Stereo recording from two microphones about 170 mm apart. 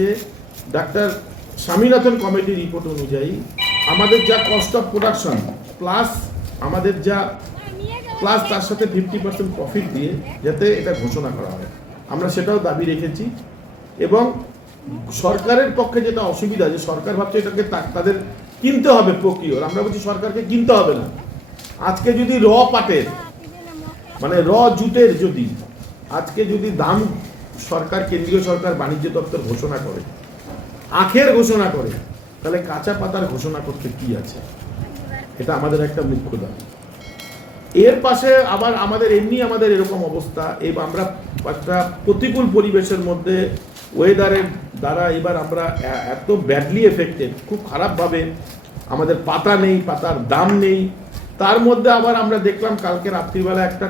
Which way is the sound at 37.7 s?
15° left (ahead or behind).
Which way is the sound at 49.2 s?
15° left (ahead or behind).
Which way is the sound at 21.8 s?
20° left (ahead or behind).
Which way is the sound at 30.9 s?
15° left (ahead or behind).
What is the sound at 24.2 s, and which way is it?
Speech, 15° left (ahead or behind).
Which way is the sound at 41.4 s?
15° left (ahead or behind).